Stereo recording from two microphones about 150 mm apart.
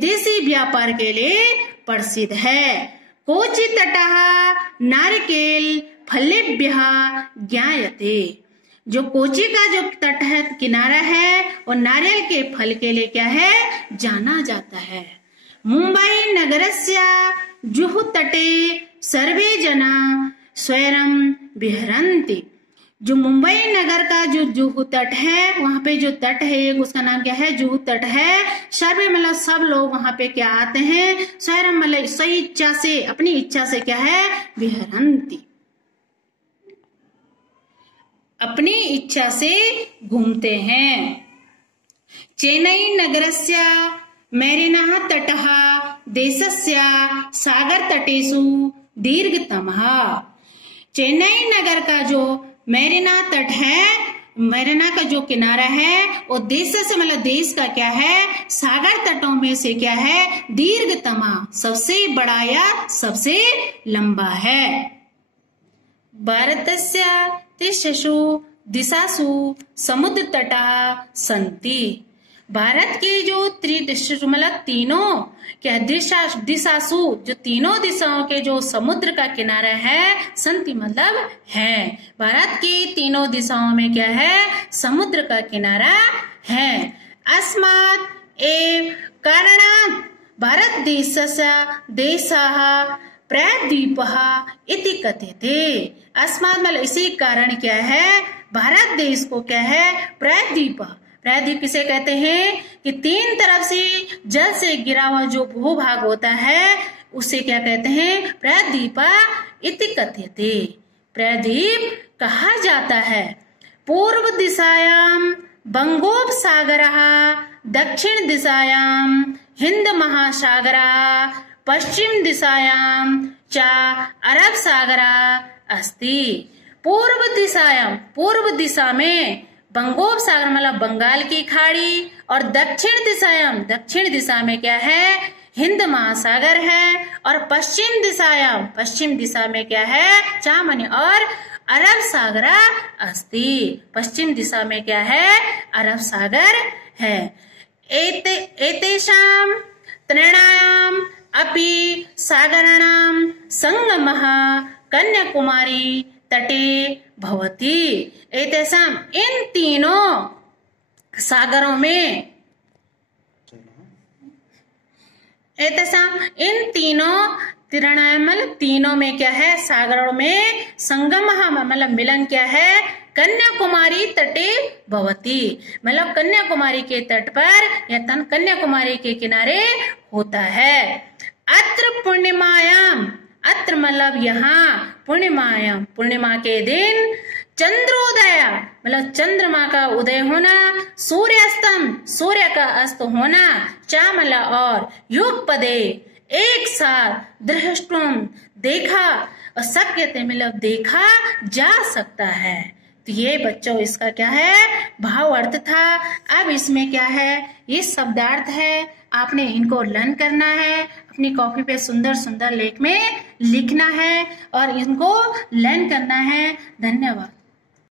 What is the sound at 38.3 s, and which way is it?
Speech, 55° right (ahead or behind).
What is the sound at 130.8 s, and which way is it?
A woman's voice, 40° right (ahead or behind).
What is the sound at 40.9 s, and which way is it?
Speech, 35° right (ahead or behind).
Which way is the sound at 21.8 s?
55° right (ahead or behind).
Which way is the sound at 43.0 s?
60° right (ahead or behind).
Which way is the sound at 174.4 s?
45° right (ahead or behind).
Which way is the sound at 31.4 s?
55° right (ahead or behind).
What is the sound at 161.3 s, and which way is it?
A woman's voice, 40° right (ahead or behind).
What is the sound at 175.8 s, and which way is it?
A woman's voice, 45° right (ahead or behind).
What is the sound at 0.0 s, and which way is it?
A woman's voice, 55° right (ahead or behind).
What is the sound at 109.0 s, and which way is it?
A woman's voice, 50° right (ahead or behind).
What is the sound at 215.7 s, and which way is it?
A woman's voice, 60° right (ahead or behind).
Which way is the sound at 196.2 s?
45° right (ahead or behind).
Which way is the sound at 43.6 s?
60° right (ahead or behind).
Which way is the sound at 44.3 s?
60° right (ahead or behind).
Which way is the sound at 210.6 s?
35° right (ahead or behind).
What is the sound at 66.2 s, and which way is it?
A woman's voice, 45° right (ahead or behind).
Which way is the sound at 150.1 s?
40° right (ahead or behind).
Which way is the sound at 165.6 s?
45° right (ahead or behind).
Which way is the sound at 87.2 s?
45° right (ahead or behind).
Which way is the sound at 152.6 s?
40° right (ahead or behind).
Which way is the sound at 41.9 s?
60° right (ahead or behind).